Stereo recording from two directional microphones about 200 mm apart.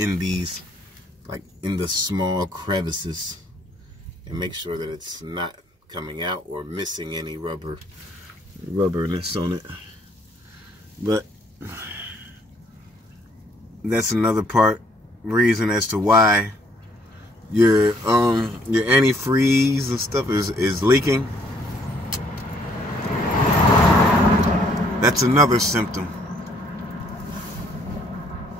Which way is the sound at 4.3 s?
20° right (ahead or behind).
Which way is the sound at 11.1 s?
15° right (ahead or behind).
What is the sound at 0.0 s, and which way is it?
Speech, 15° right (ahead or behind).